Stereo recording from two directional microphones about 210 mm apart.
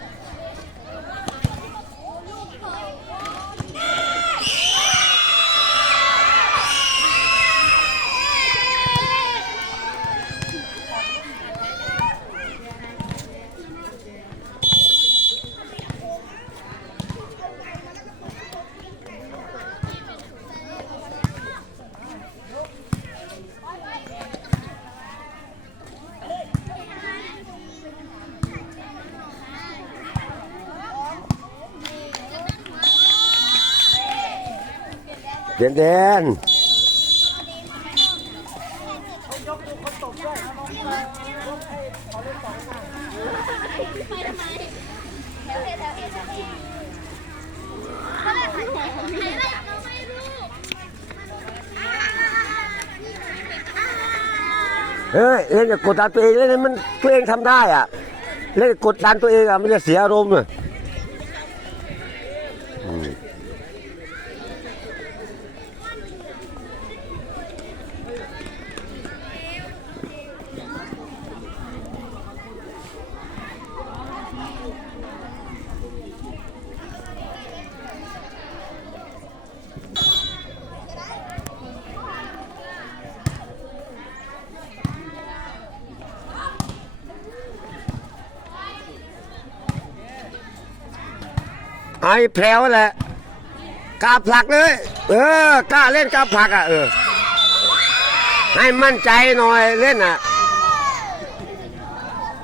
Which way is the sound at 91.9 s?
5° left (ahead or behind).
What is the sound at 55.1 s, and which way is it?
Speech, 15° left (ahead or behind).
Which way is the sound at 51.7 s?
55° left (ahead or behind).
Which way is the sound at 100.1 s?
15° left (ahead or behind).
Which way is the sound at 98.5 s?
Centre (ahead or behind).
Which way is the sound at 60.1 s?
5° right (ahead or behind).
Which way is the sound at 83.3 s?
Centre (ahead or behind).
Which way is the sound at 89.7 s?
Centre (ahead or behind).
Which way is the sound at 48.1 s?
60° left (ahead or behind).